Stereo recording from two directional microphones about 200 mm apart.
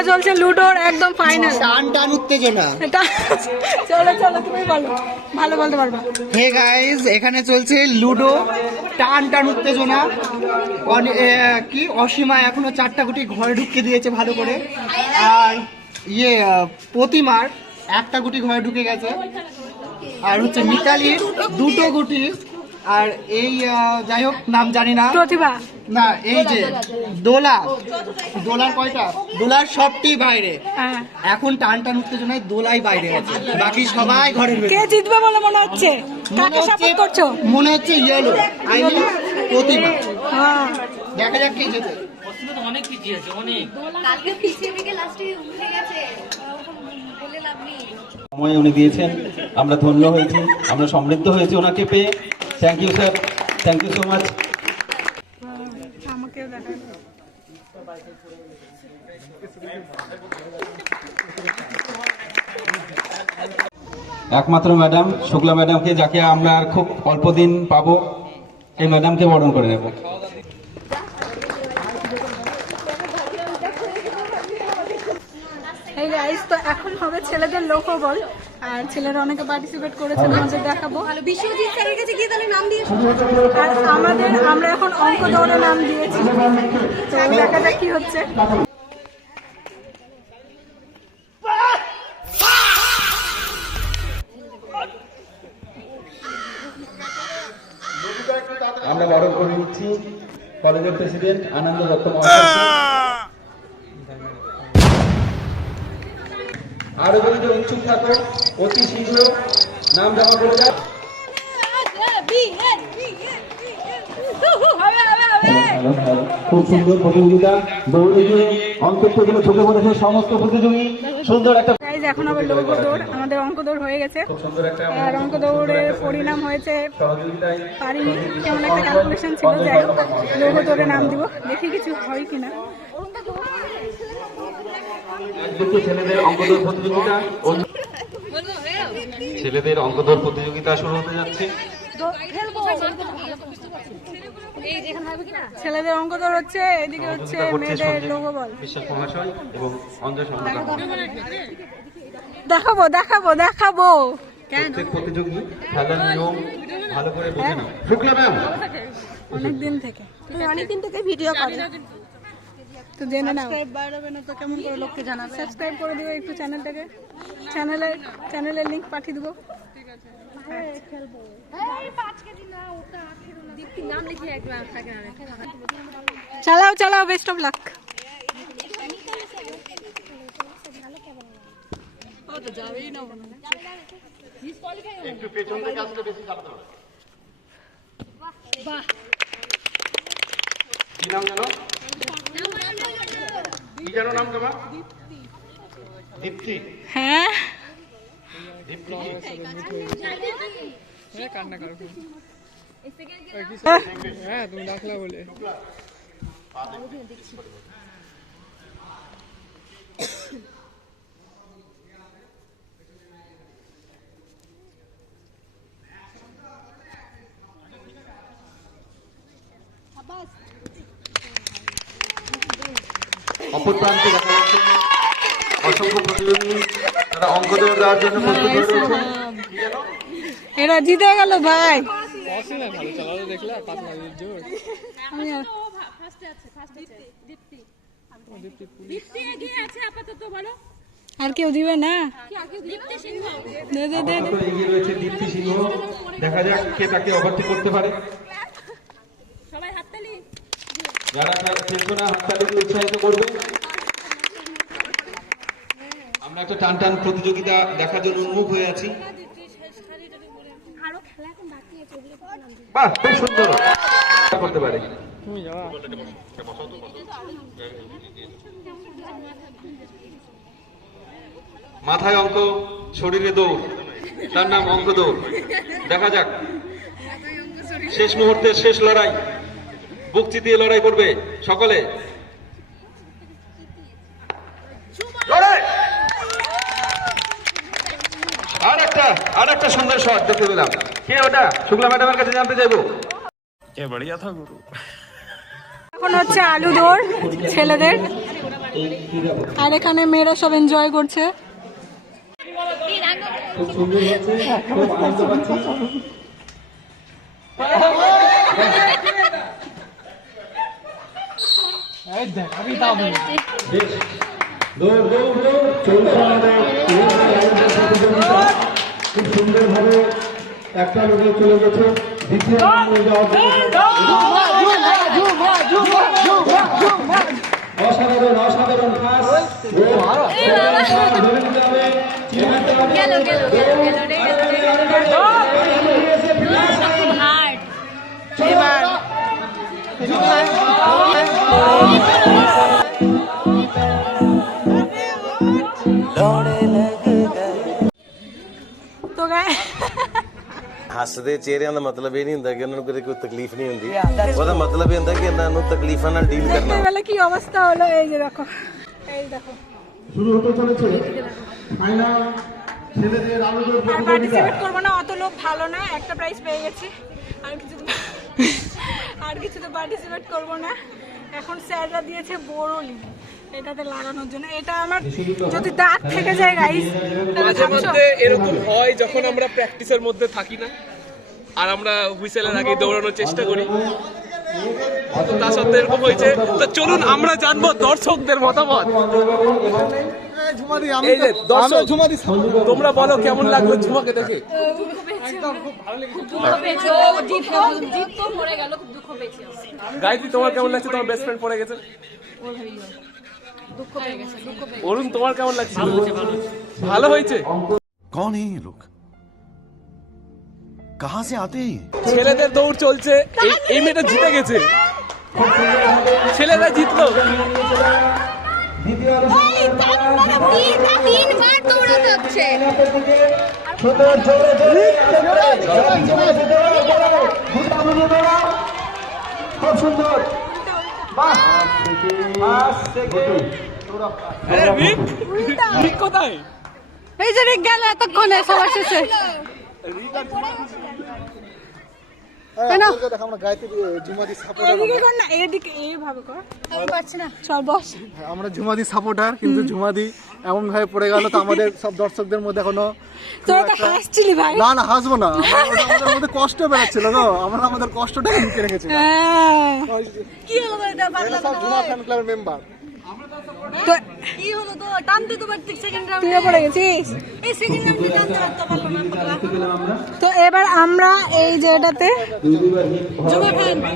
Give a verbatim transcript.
চলছে লুডোর একদম ফাইনাল টান টান উত্তেজনা। চলো চলো তুমি বলো, ভালো বলতে পারবা। হে গাইস, এখানে চলছে লুডো টান টান উত্তেজনা। কি অসীমা এখনো চারটা গুটি ঘরে ঢুকে দিয়েছে ভালো করে, আর ইয়ে প্রতিমার একটা গুটি ঘরে ঢুকে গেছে, আর হচ্ছে মিতালির দুটো গুটি, আর এই যাই হোক নাম জানি না প্রতিভা না, এই যে দোলা, দোলার কয়টা? দোলার সবটি বাইরে। এখন টান টান উত্তেজনায় দোলাই বাইরে আছে, বাকি সবাই ঘরে ঢুকে। কে জিতবে বলে মনে হচ্ছে? কাকে সাপোর্ট করছো? মনে হচ্ছে ইয়েলো, আই মিন প্রতিভা। হ্যাঁ, দেখা যাক কে জিতে। অনেক পিছিয়ে আছে, অনেক কালকে পিছিয়ে থেকে লাস্টে উঠে গেছে, বলে লাভ নেই। সময় উনি দিয়েছেন, আমরা ধন্য হয়েছি, আমরা সমৃদ্ধ হয়েছি ওনাকে পেয়ে। Thank you sir, thank you so much. একমাত্র ম্যাডাম শুক্লা ম্যাডামকে, যাকে আমরা আর খুব অল্প দিন পাবো, এই ম্যাডামকে বরণ করে নেব। তো এখন হবে ছেলেদের লোকবল, আর ছেলেরা অনেকে পার্টিসিপেট করেছে, আমাদের দেখাবো। বিশ্বজিৎ স্যারের কাছে গিয়ে তাহলে নাম দিয়েছি, আর আমাদের আমরা এখন অঙ্ক দৌড়ে নাম দিয়েছি, তো দেখা যাক কি হচ্ছে। আমরা বরণ করে নিচ্ছি কলেজের প্রেসিডেন্ট আনন্দ দত্ত মহাশয়। আরো যদি ইচ্ছুক থাকো অতি শীঘ্র নাম জমা করে দাও। খুব সুন্দর প্রতিযোগিতা, দৌড়ে গিয়ে অন্তত গুলো ঢুকে পড়েছে সমস্ত প্রতিযোগী। সুন্দর একটা গাইজ, এখন আবার লোক দৌড়, আমাদের অঙ্ক দৌড় হয়ে গেছে, আর অঙ্ক দৌড়ের পরিণাম হয়েছে পারিনি, কেমন একটা ক্যালকুলেশন ছিল। যাই হোক, লোক দৌড়ে নাম দিব, দেখি কিছু হয় কিনা। ছেলেদের অঙ্কদৌড় প্রতিযোগিতা ছেলেদের অঙ্কদৌড় প্রতিযোগিতা শুরু হতে যাচ্ছে। ছেলেদের অঙ্কদৌড় হচ্ছে, এদিকে হচ্ছে মেয়েদের লোকবল। বিশ্বাস মহাশয় এবং অঞ্জয় দেখাবো দেখাবো দেখাবো প্রত্যেক প্রতিযোগী খেলার নিয়ম ভালো করে বুঝে নাও। শুক্লা ম্যাম অনেকদিন থেকে অনেকদিন থেকে ভিডিও করে, তো জেনে নাও। সাবস্ক্রাইব বাড়াবে না তো কেমন করে লোককে জানাবে? সাবস্ক্রাইব করে দিও একটু চ্যানেলটাকে, চ্যানেলের চ্যানেলের লিংক পাঠিয়ে দেবো। ঠিক আছে, হ্যাঁ খেলবো। এই পাঁচ কেজি না, ওটা আঠেরো না, দীপ্তি নাম লিখে একবার থাকে না। চালাও চালাও, বেস্ট অফ লাক। ও তো যাবেই না, একটু পেছন থেকে আসলে বেশি চালাতে হবে। বাহ, কি নাম জানো? কি জানো নাম তোমার? দীপ্তি। হ্যাঁ, দীপ্তি এ কান্না করো। হ্যাঁ, তুমি ডাকলা বলে। অপর প্রান্তে দেখা যাচ্ছে অসংখ্য প্রতিযোগী, তারা অঙ্ক দেওয়ার জন্য প্রস্তুত হয়ে রয়েছে। এরা জিতে গেল ভাই। ভালো চালালো, দেখলা? দীপ্তি এগিয়ে আছে আপাতত, বলো আর কেউ দিবে না? দীপ্তি সিংহ দে দে দে এগিয়ে রয়েছে দীপ্তি সিংহ, দেখা যাক কে তাকে ওভারটেক করতে পারে। সবাই হাততালি, যারা চেতনা হাততালি উৎসাহিত করবে। আমরা একটা টান টান প্রতিযোগিতা দেখার জন্য উন্মুখ হয়ে আছি। বাহ, খুব সুন্দর করতে পারে। মাথায় অঙ্ক, শরীরে দৌড়, তার নাম অঙ্ক দৌড়। দেখা যাক শেষ মুহূর্তের শেষ লড়াই, বুক চিতিয়ে লড়াই করবে সকলে। আর একটা আর একটা সুন্দর শট দেখতে পেলাম। কে ওটা? শুক্লা ম্যাডামের কাছে জানতে চাইবো। কে বড়িয়া থা গুরু। এখন হচ্ছে আলু দৌড় ছেলেদের, আর এখানে মেয়েরা সব এনজয় করছে। খুব সুন্দর হচ্ছে, খুব আনন্দ পাচ্ছি। এই দেখ আমি তাও বলি দৌড় দৌড় দৌড় চলছে আমাদের প্রতিযোগিতা। খুব সুন্দর ভাবে একটা লোকে চলে গেছে দ্বিতীয় অসাধারণ অসাধারণ পাস। ধরে নিতে হবে ਹੱਸਦੇ ਚਿਹਰਿਆਂ ਦਾ ਮਤਲਬ ਇਹ ਨਹੀਂ ਹੁੰਦਾ ਕਿ ਉਹਨਾਂ ਨੂੰ ਕਦੇ ਕੋਈ ਤਕਲੀਫ ਨਹੀਂ ਹੁੰਦੀ, ਉਹਦਾ ਮਤਲਬ ਇਹ ਹੁੰਦਾ ਕਿ ਇਹਨਾਂ ਨੂੰ ਤਕਲੀਫਾਂ ਨਾਲ ਡੀਲ ਕਰਨਾ। বেলা কি অবস্থা হলো, এই যে দেখো, এই দেখো শুরু হতে চলেছে ফাইনাল ছেলেদের আলু দৌড় প্রতিযোগিতা। পার্টিসিপেট করব না, অত লোক ভালো না, একটা প্রাইজ পেয়ে গেছি, আর কিছু আর কিছু তো পার্টিসিপেট করব না। এখন স্যাররা দিয়েছে বোরোলি এটাতে লাগানোর জন্য। এটা আমার যদি দাঁত থেকে যায় গাইস, মাঝে মধ্যে এরকম হয় যখন আমরা প্র্যাকটিসের মধ্যে থাকি না আর আমরা হুইসেলের আগে দৌড়ানোর চেষ্টা করি, তা সত্ত্বেও এরকম হয়েছে। তো চলুন আমরা জানবো দর্শকদের মতামত। এই যে দর্শক তোমরা বলো কেমন লাগলো ঝুমাকে দেখে? গায়ত্রী তোমার কেমন লাগছে? তোমার বেস্ট ফ্রেন্ড পড়ে গেছে। অরুণ তোমার কেমন লাগছে? ভালো হয়েছে। कौन है ये लोग, कहां से आते हैं? ছেলেদের দৌড় চলছে, এই মেয়েটা জিতে গেছে, ছেলেরা জিতলো। তিনবার দৌড়াতে হচ্ছে। খুব সুন্দর, কোথায় এই যে রিক গেল এতক্ষণে সবার শেষে। আমরা ঝুমাদি সাপোর্টার, কিন্তু ঝুমাদি এমন ভাবে পড়ে গেল তো আমাদের সব দর্শকদের মধ্যে এখনো না না হাসবো না, আমাদের মধ্যে কষ্ট বেড়াচ্ছিল গো, আমরা আমাদের কষ্টটাকে নিতে রেখেছি। সব ঝুমা ফ্যান ক্লাবের মেম্বার। কি হলো তো টানতে তো বাড়তি সেকেন্ড রাউন্ডে পড়ে গেছিস, এই সেকেন্ড রাউন্ডে টানতে রাখতে পারলো না। তো এবার আমরা এই যে এটাতে জুমা ফ্যান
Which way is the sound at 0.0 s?
Centre (ahead or behind).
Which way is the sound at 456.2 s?
10° right (ahead or behind).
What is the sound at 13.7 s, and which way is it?
Speech, 60° right (ahead or behind).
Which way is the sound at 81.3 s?
45° right (ahead or behind).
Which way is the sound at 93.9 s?
30° left (ahead or behind).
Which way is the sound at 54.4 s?
55° right (ahead or behind).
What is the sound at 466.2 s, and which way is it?
Speech, 10° right (ahead or behind).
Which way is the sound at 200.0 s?
65° left (ahead or behind).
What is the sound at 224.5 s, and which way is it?
Run, 35° right (ahead or behind).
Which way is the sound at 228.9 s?
Centre (ahead or behind).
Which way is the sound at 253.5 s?
35° right (ahead or behind).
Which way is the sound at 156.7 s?
50° left (ahead or behind).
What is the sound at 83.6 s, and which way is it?
Speech, 10° right (ahead or behind).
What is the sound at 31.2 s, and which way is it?
A woman's voice, 25° right (ahead or behind).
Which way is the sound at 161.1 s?
Centre (ahead or behind).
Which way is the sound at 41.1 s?
30° right (ahead or behind).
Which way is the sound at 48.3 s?
25° left (ahead or behind).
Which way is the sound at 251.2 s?
35° right (ahead or behind).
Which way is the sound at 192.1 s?
40° right (ahead or behind).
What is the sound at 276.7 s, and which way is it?
Chatter, 70° right (ahead or behind).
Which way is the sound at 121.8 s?
10° right (ahead or behind).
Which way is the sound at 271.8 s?
50° right (ahead or behind).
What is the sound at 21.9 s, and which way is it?
Speech, 10° right (ahead or behind).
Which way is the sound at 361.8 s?
55° left (ahead or behind).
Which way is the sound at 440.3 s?
25° left (ahead or behind).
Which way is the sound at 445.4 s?
35° right (ahead or behind).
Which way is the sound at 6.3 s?
40° right (ahead or behind).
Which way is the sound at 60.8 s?
50° right (ahead or behind).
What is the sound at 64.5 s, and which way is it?
Speech, 25° left (ahead or behind).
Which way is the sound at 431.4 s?
55° right (ahead or behind).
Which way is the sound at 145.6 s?
5° right (ahead or behind).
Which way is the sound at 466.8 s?
35° right (ahead or behind).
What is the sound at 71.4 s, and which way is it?
Run, 45° left (ahead or behind).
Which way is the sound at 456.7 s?
20° right (ahead or behind).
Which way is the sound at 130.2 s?
55° right (ahead or behind).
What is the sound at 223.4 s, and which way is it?
Speech, 35° right (ahead or behind).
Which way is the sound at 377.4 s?
50° right (ahead or behind).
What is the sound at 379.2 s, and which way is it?
Speech, 45° right (ahead or behind).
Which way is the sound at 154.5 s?
60° left (ahead or behind).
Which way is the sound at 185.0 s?
25° right (ahead or behind).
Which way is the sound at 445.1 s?
60° right (ahead or behind).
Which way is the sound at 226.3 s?
55° right (ahead or behind).